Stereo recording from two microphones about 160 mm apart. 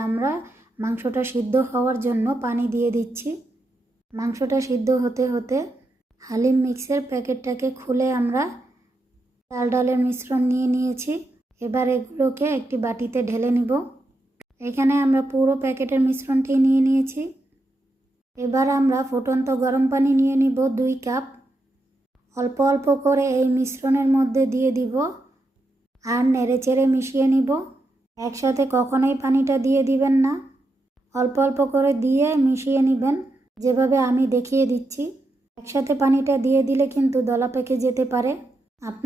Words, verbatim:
আমরা মাংসটা সিদ্ধ হওয়ার জন্য পানি দিয়ে দিচ্ছি। মাংসটা সিদ্ধ হতে হতে হালিম মিক্সের প্যাকেটটাকে খুলে আমরা চাল ডালের মিশ্রণ নিয়ে নিয়েছি। এবার এগুলোকে একটি বাটিতে ঢেলে নিব। এখানে আমরা পুরো প্যাকেটের মিশ্রণটি নিয়ে নিয়েছি। এবার আমরা ফুটন্ত গরম পানি নিয়ে নিব দুই কাপ। অল্প অল্প করে এই মিশ্রণের মধ্যে দিয়ে দিব আর নেড়েচেড়ে মিশিয়ে নিব। একসাথে কখনোই পানিটা দিয়ে দিবেন না, অল্প অল্প করে দিয়ে মিশিয়ে নেবেন, যেভাবে আমি দেখিয়ে দিচ্ছি। একসাথে পানিটা দিয়ে দিলে কিন্তু দলা পেকে যেতে পারে। আপনি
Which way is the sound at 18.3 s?
20° right (ahead or behind).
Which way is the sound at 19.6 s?
15° right (ahead or behind).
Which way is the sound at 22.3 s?
20° right (ahead or behind).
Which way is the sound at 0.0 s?
15° right (ahead or behind).